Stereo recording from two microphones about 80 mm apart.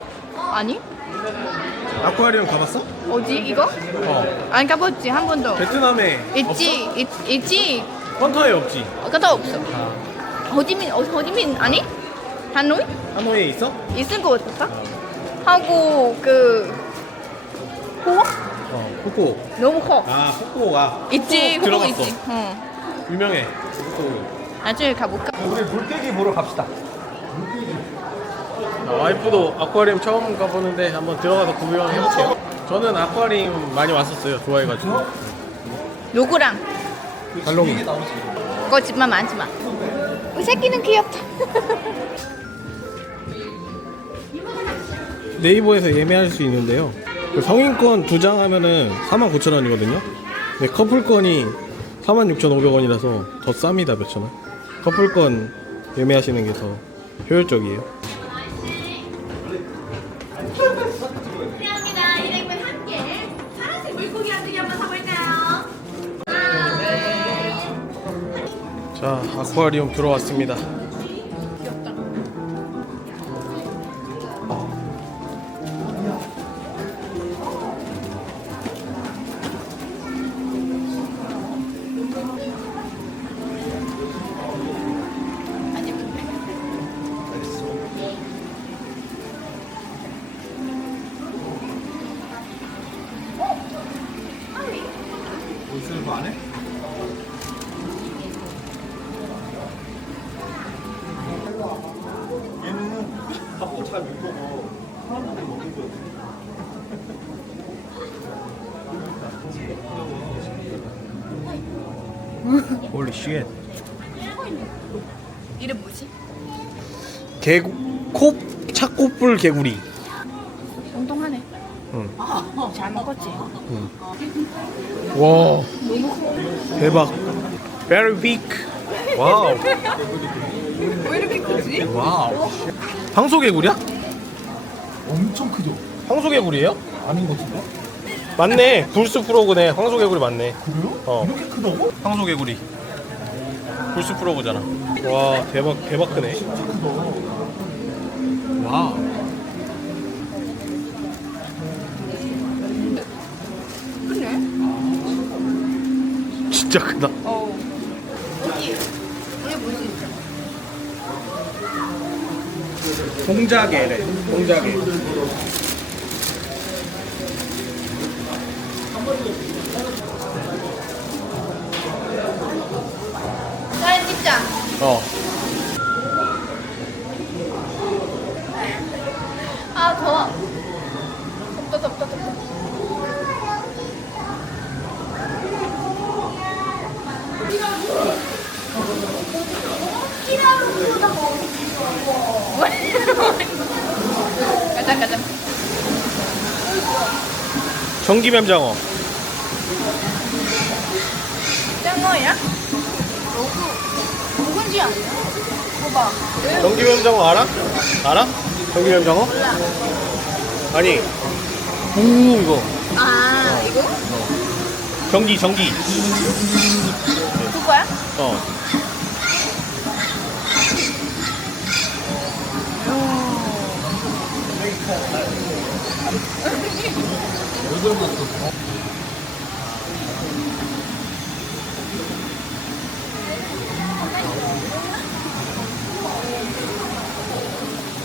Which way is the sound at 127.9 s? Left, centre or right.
Centre.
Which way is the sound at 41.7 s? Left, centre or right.
Centre.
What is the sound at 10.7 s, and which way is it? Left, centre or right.
Speech, centre.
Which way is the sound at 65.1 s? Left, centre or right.
Left.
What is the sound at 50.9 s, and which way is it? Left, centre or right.
A man's voice, left.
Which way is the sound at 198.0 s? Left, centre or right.
Centre.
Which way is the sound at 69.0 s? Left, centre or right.
Centre.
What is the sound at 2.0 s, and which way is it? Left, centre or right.
Speech, left.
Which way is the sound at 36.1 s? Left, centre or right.
Centre.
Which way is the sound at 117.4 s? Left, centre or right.
Centre.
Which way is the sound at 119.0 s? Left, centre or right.
Centre.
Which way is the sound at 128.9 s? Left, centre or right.
Left.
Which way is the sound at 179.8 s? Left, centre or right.
Centre.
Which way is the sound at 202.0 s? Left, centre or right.
Right.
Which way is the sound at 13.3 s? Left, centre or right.
Left.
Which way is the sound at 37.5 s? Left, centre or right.
Left.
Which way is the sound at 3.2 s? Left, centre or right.
Centre.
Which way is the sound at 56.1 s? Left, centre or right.
Left.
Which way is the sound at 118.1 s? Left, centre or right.
Centre.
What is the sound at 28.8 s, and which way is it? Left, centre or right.
Speech, centre.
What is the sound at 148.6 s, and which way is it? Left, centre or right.
A man's voice, centre.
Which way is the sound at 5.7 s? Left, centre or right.
Left.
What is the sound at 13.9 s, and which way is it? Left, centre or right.
Speech, centre.